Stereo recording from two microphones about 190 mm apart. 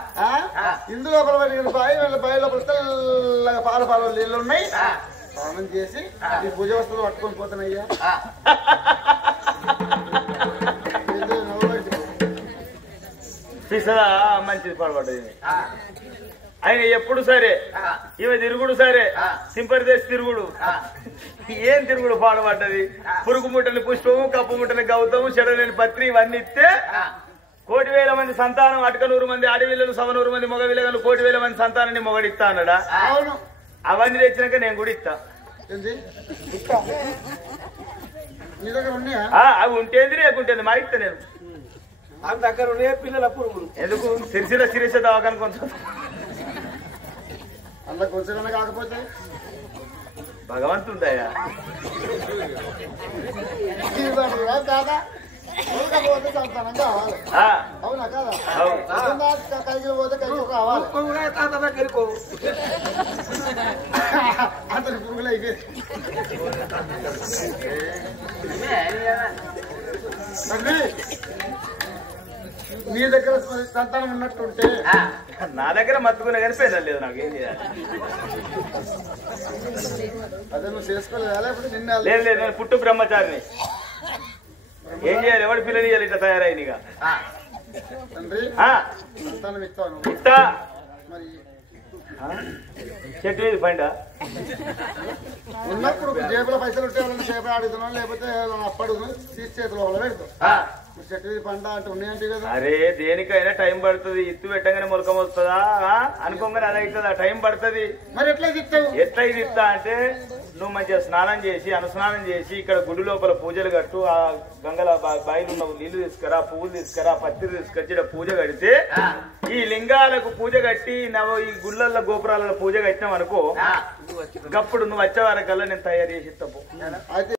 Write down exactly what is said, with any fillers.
ఇందులో పాయ వీళ్ళ పాయలో తెల్లగా పాల పాల నీళ్ళు ఉన్నాయి. స్నానం చేసి ఈ పూజ వస్తువులు పట్టుకొని పోతానయ్యా. మంచిది పడబడ్డది. ఆయన ఎప్పుడు సరే ఇవ తిరుగుడు సరే సింపరి దేశ తిరుగుడు ఏం తిరుగుడు పాడబడ్డది. పురుగు ముట్టని పుష్పము, కప్పు ముట్టని గౌతము, చెడలేని పత్రి ఇవన్నీ ఇస్తే కోటి వేల మంది సంతానం, అటకనూరు మంది ఆడవిల్లలు, సవనూరు మంది మగ విల్లలు, కోటి వేల మంది సంతానాన్ని మొగడిస్తా అన్నాడా? అవును. అవన్నీ తెచ్చినాక నేను కూడా ఇస్తా. అవి ఉంటేంది లేకుంటేంది మా ఇస్తా నేను. దగ్గర పిల్లల పురుగులు ఎందుకు సిరిసిల సిరిస దవాఖాన కొంచెం అలా కొంచెం కాకపోతే భగవంతుందయ్యా. సంతానం కావాలి. అవునా కదా? కలిగి పోతే కలిగి రావాలి. అతని పురుగులు అయిపోయి నీ దగ్గర సంతానం ఉన్నట్టుంటే నా దగ్గర మత్తుకునే కానీ పేదలు లేదు. నాకు ఏం చేయాలి? అదే నువ్వు చేసుకోలేదా? నిన్న లేదు లేదు నేను పుట్టు బ్రహ్మచారిని. ఏం చేయాలి? ఎవరి పిల్లని ఇవ్వాలి ఇట్లా తయారైనగా? సంతానం ఇస్తాను ఇస్తా. మరి చెట్టు మీద పండా ఉన్నప్పుడు జేబులో పైసలు ఉంటే వాళ్ళని చేపలు అడుగుతున్నాం, లేకపోతే అప్పుడు తీసి చేతిలో వాళ్ళు పెడతాం. చెట్టు మీద పంట అంటే ఉన్నాయంటే కదా. అరే దేనికైనా టైం పడుతుంది. ఇత్తు పెట్టగానే మొలక వస్తుందా అనుకోగానే అలా అవుతుందా? టైం పడుతుంది. మరి ఎట్లా ఇస్తావు? ఎట్లా ఇది ఇస్తా అంటే నువ్వు మంచిగా స్నానం చేసి అనుస్నానం చేసి ఇక్కడ గుడి లోపల పూజలు కట్టు. ఆ గంగల బాయిలు ఉన్న నీళ్లు తీసుకురా, పువ్వులు తీసుకురా, పత్తిరి తీసుకొచ్చి పూజ కడితే ఈ లింగాలకు పూజ కట్టి నవ్వు ఈ గుళ్ళల్లో గోపురాలలో పూజ కట్టినాం అనుకో, అప్పుడు నువ్వు వచ్చే వారికల్లా నేను తయారు చేసి ఇస్తావు.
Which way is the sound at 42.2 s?
5° right (ahead or behind).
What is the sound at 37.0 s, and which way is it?
Speech, 25° left (ahead or behind).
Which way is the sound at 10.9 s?
10° right (ahead or behind).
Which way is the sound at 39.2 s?
5° right (ahead or behind).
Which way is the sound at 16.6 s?
5° right (ahead or behind).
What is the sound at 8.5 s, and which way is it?
Music, 5° right (ahead or behind).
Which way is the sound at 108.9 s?
5° right (ahead or behind).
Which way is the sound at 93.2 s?
5° right (ahead or behind).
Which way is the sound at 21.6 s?
5° right (ahead or behind).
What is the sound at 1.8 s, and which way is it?
A man's voice, 5° right (ahead or behind).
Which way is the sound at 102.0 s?
5° right (ahead or behind).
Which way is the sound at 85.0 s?
5° right (ahead or behind).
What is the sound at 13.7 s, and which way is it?
A man's voice, 5° right (ahead or behind).